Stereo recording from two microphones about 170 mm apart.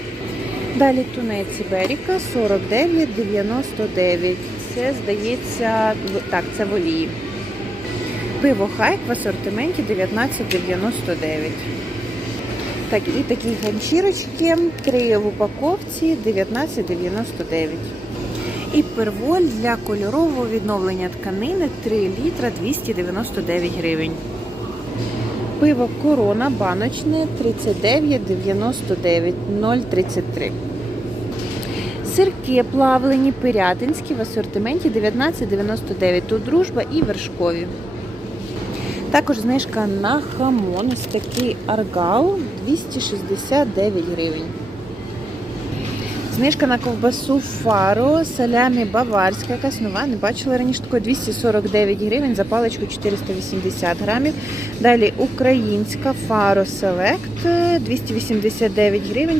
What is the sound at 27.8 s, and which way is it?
Speech, 25° right (ahead or behind).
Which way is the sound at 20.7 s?
10° right (ahead or behind).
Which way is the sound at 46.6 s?
10° right (ahead or behind).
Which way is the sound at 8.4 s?
10° right (ahead or behind).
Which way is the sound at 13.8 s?
15° right (ahead or behind).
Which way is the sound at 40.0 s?
30° right (ahead or behind).